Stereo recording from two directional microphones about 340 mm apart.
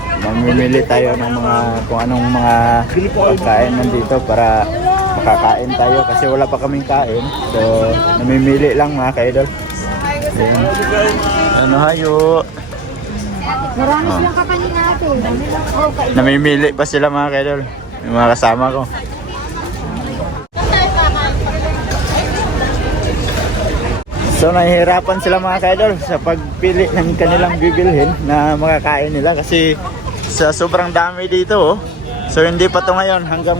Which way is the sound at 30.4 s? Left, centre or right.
Centre.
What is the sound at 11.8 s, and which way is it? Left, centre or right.
Speech, centre.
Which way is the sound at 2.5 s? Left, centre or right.
Centre.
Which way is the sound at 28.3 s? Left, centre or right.
Centre.